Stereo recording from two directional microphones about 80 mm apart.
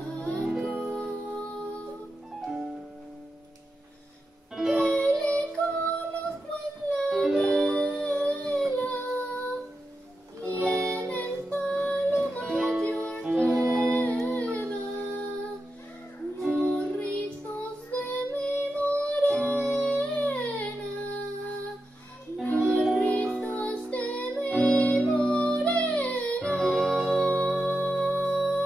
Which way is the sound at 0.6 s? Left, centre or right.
Centre.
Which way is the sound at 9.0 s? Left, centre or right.
Centre.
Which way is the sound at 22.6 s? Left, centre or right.
Centre.